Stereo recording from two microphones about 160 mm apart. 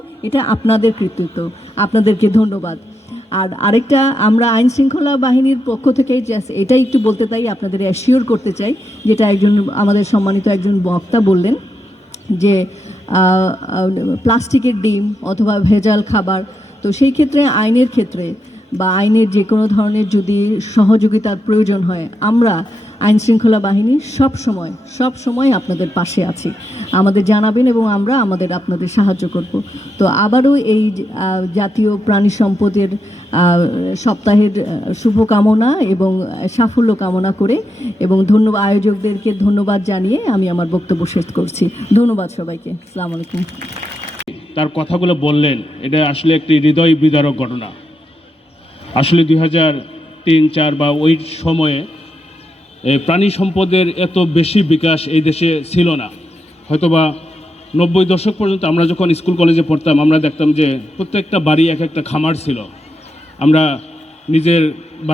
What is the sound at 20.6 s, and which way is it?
Speech, 45° left (ahead or behind).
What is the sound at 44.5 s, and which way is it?
A man's voice, 35° left (ahead or behind).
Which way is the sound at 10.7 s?
20° left (ahead or behind).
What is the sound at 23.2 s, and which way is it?
Speech, 45° left (ahead or behind).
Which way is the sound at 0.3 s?
35° left (ahead or behind).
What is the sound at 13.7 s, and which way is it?
A woman's voice, 20° left (ahead or behind).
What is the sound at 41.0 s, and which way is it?
Speech, 45° left (ahead or behind).